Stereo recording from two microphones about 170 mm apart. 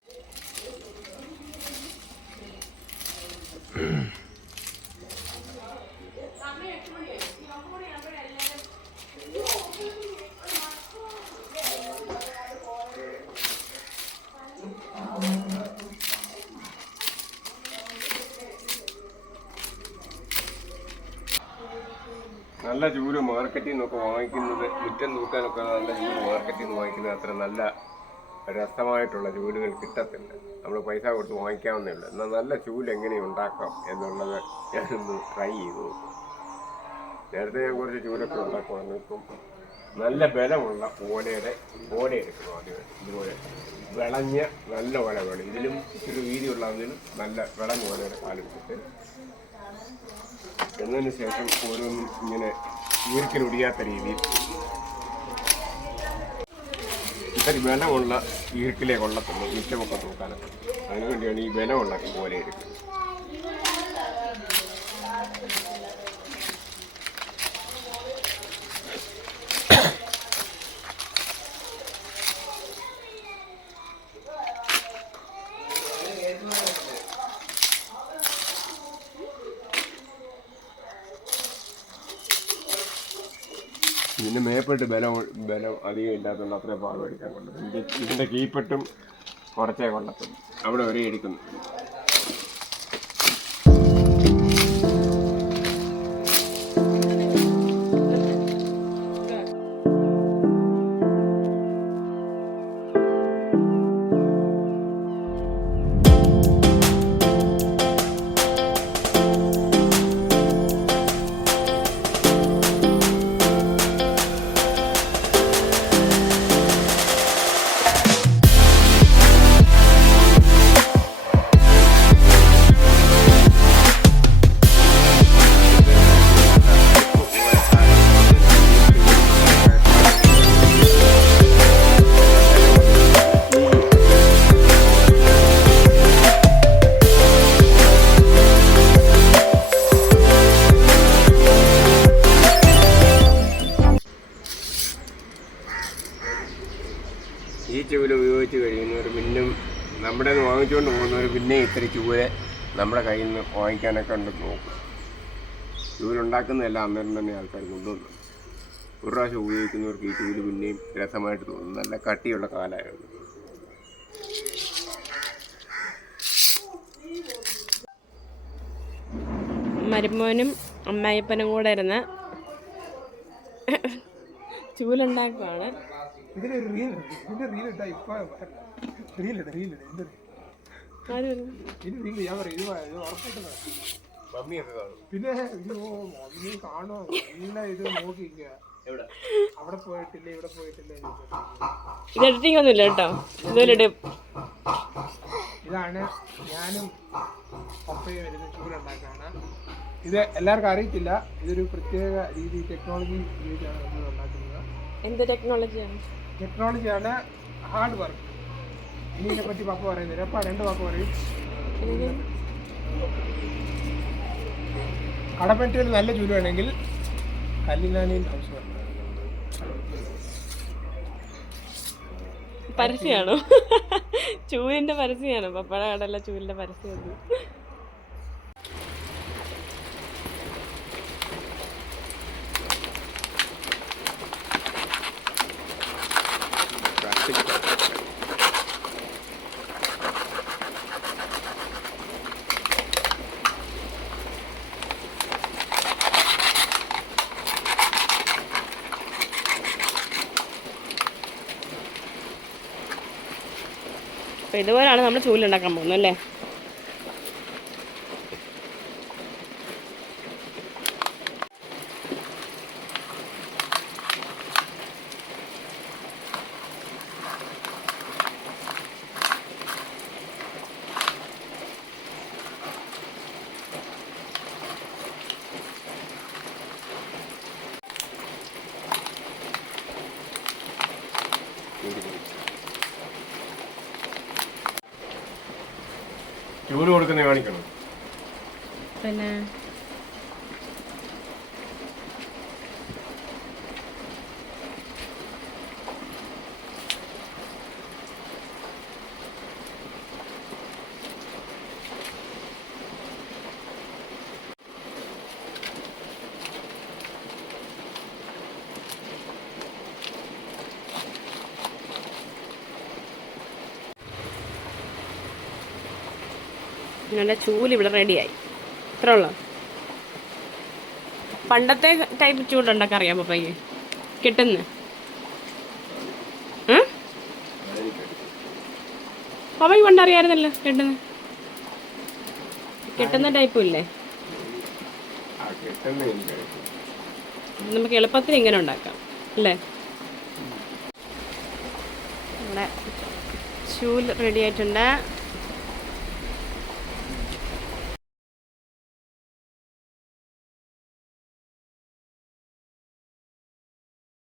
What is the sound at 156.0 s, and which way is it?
Speech, centre (ahead or behind).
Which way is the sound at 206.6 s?
5° right (ahead or behind).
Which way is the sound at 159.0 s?
Centre (ahead or behind).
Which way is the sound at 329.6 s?
5° left (ahead or behind).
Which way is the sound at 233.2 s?
10° right (ahead or behind).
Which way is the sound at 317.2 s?
10° right (ahead or behind).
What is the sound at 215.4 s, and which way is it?
A woman's voice, centre (ahead or behind).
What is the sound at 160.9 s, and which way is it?
Speech, centre (ahead or behind).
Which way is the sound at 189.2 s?
5° left (ahead or behind).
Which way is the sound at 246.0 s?
10° right (ahead or behind).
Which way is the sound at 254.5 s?
10° right (ahead or behind).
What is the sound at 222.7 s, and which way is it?
A woman's voice, centre (ahead or behind).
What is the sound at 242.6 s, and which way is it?
Typing, 15° right (ahead or behind).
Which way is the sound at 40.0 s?
5° left (ahead or behind).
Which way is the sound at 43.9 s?
10° left (ahead or behind).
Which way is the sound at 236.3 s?
5° right (ahead or behind).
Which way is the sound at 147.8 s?
5° left (ahead or behind).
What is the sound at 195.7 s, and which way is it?
Speech, centre (ahead or behind).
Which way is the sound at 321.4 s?
20° right (ahead or behind).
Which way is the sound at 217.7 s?
Centre (ahead or behind).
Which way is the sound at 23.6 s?
5° left (ahead or behind).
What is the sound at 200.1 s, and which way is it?
Speech, centre (ahead or behind).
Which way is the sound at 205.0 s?
20° left (ahead or behind).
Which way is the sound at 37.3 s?
5° left (ahead or behind).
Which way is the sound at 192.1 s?
5° left (ahead or behind).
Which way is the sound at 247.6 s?
10° right (ahead or behind).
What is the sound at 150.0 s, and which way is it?
Speech, centre (ahead or behind).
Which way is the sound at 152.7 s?
Centre (ahead or behind).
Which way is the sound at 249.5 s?
10° right (ahead or behind).